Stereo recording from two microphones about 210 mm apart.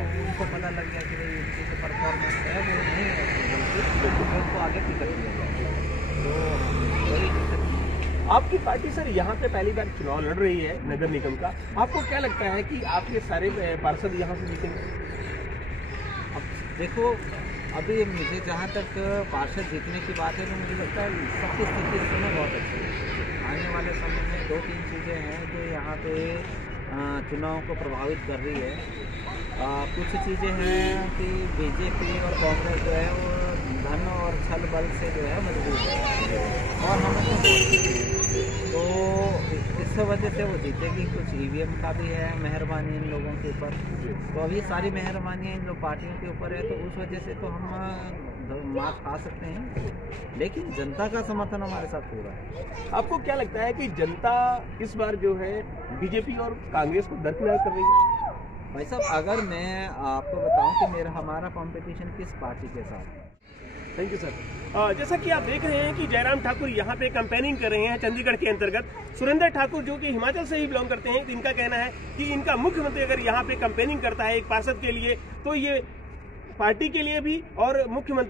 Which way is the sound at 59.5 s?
5° right (ahead or behind).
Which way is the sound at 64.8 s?
15° right (ahead or behind).